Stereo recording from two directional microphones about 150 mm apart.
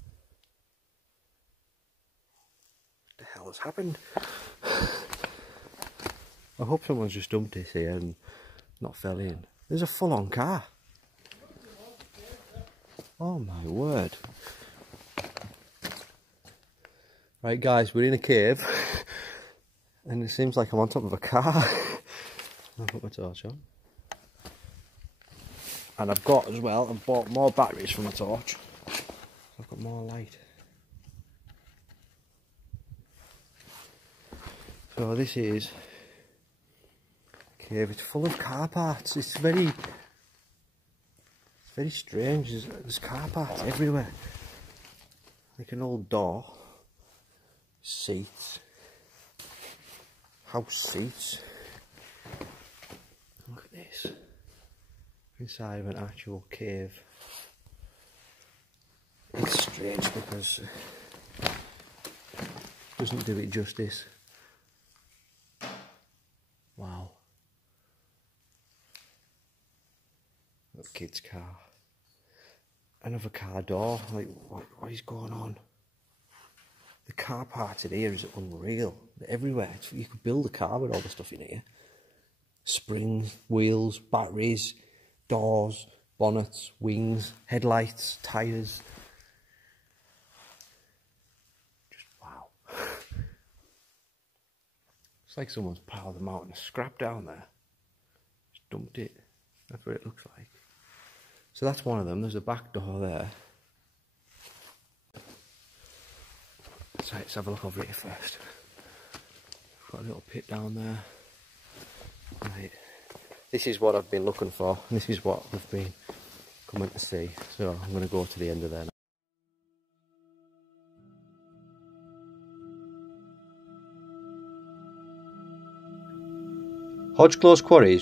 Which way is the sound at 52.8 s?
Centre (ahead or behind).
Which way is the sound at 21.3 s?
20° right (ahead or behind).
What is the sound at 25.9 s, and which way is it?
Speech, 15° right (ahead or behind).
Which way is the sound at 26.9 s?
15° right (ahead or behind).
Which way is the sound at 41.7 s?
25° right (ahead or behind).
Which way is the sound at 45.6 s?
15° right (ahead or behind).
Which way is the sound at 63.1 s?
15° right (ahead or behind).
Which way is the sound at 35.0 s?
10° right (ahead or behind).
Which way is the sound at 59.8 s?
30° right (ahead or behind).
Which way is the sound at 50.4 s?
20° right (ahead or behind).